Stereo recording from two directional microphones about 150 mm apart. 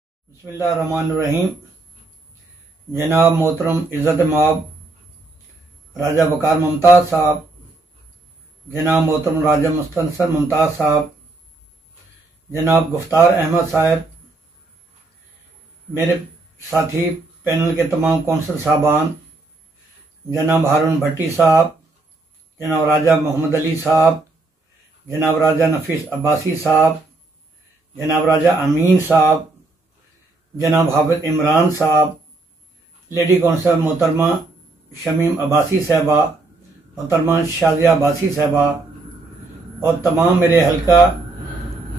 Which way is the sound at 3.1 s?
15° right (ahead or behind).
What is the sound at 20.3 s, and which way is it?
Speech, 15° right (ahead or behind).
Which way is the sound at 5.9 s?
15° right (ahead or behind).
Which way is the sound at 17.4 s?
15° right (ahead or behind).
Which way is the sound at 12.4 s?
15° right (ahead or behind).